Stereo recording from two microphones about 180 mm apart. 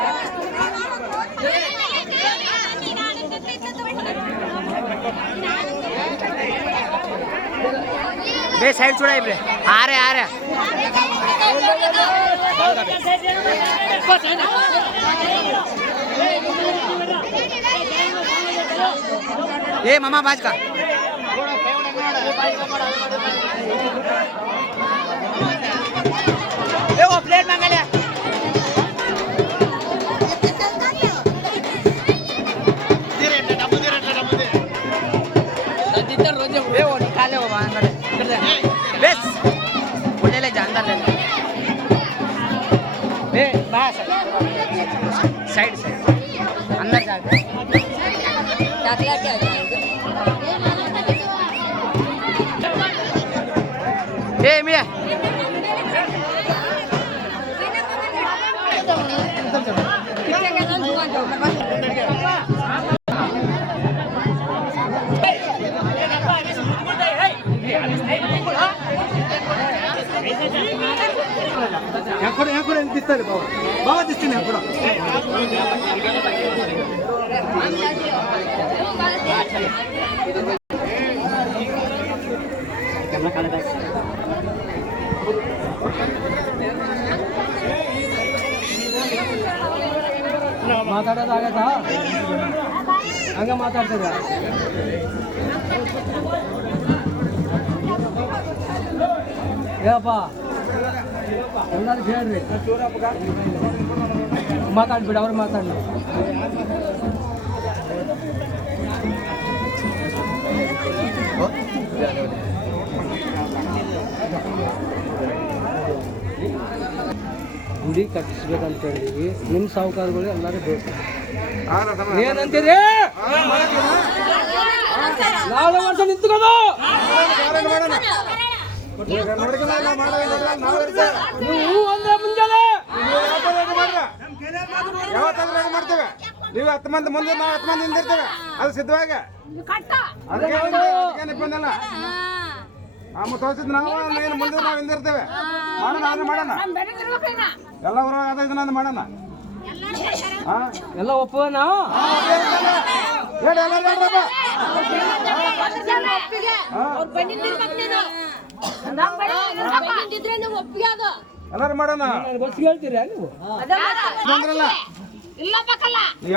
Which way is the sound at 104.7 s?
5° left (ahead or behind).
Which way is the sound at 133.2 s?
10° left (ahead or behind).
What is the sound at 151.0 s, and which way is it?
A man's voice, 5° right (ahead or behind).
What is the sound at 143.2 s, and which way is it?
A man's voice, 25° left (ahead or behind).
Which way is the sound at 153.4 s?
25° left (ahead or behind).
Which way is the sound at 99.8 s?
Centre (ahead or behind).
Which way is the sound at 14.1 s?
45° left (ahead or behind).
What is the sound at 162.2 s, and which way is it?
A woman's voice, 40° right (ahead or behind).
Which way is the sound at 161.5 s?
15° right (ahead or behind).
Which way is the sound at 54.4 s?
5° left (ahead or behind).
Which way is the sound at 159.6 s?
5° right (ahead or behind).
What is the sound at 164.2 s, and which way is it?
A child's voice, 35° left (ahead or behind).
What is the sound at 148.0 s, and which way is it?
A man's voice, 10° left (ahead or behind).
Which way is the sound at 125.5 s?
5° right (ahead or behind).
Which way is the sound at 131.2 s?
30° left (ahead or behind).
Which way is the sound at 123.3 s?
65° left (ahead or behind).